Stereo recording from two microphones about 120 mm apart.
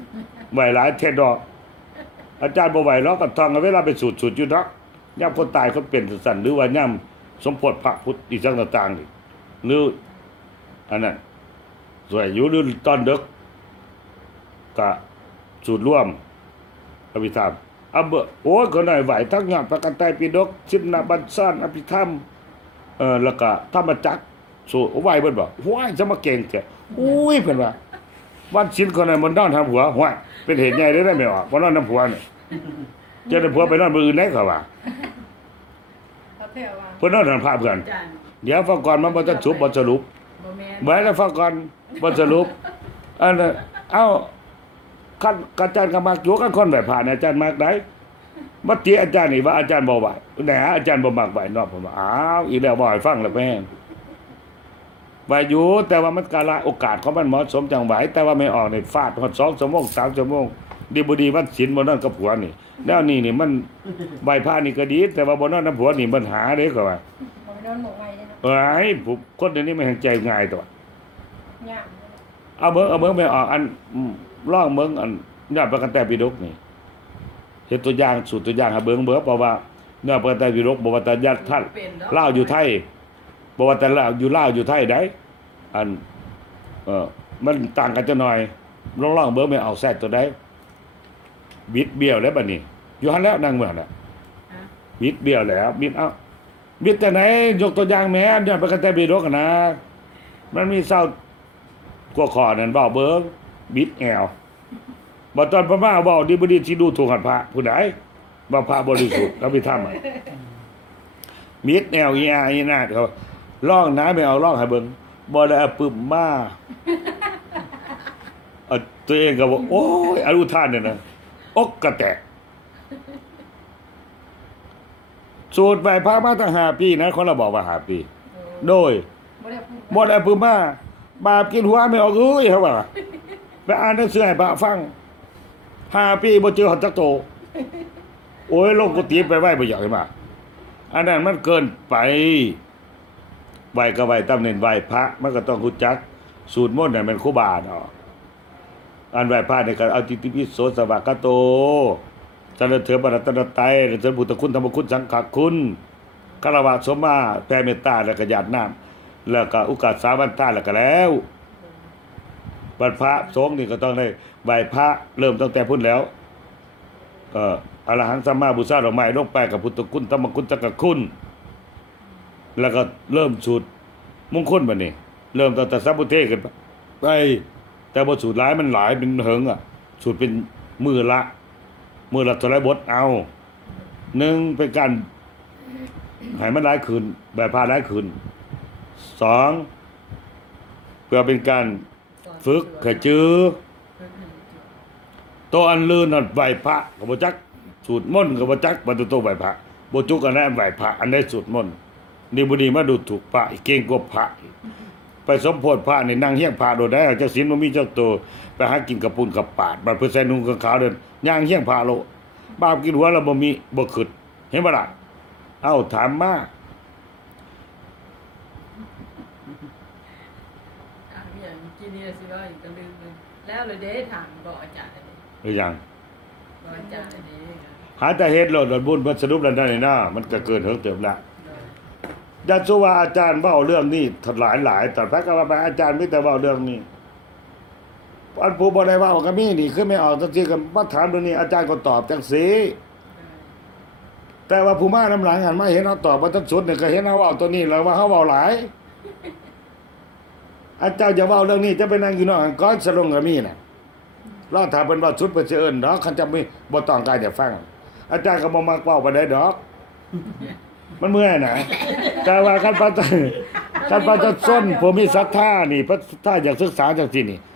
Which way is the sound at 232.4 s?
90° left.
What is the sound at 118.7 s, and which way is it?
Speech, 65° left (ahead or behind).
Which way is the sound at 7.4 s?
80° left.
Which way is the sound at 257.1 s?
90° left.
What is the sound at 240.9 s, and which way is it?
Speech, 90° left.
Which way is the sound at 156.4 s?
65° left (ahead or behind).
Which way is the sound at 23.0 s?
65° left (ahead or behind).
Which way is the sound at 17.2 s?
85° left.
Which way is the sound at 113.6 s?
55° left (ahead or behind).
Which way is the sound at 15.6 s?
85° left.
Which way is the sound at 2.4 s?
70° left (ahead or behind).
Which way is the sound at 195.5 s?
60° left (ahead or behind).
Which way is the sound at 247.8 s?
90° left.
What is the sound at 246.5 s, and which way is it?
Speech, 90° left.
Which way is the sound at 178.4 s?
65° left (ahead or behind).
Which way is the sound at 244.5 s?
90° left.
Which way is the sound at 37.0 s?
65° left (ahead or behind).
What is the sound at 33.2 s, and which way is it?
A man's voice, 60° left (ahead or behind).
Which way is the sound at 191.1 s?
75° left (ahead or behind).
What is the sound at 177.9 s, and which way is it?
Speech, 60° left (ahead or behind).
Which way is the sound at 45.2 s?
50° left (ahead or behind).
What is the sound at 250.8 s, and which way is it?
Speech, 90° left.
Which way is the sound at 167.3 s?
65° left (ahead or behind).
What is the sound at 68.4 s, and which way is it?
Speech, 65° left (ahead or behind).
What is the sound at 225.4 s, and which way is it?
Speech, 65° left (ahead or behind).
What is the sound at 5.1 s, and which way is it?
A man's voice, 65° left (ahead or behind).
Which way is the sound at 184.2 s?
55° left (ahead or behind).